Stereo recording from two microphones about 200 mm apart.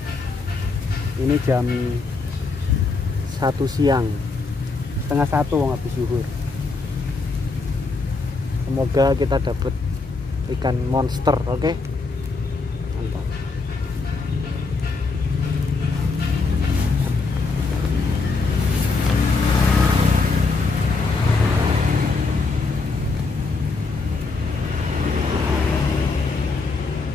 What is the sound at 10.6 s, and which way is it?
Speech, 20° right (ahead or behind).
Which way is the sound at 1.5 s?
15° right (ahead or behind).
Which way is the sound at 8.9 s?
20° right (ahead or behind).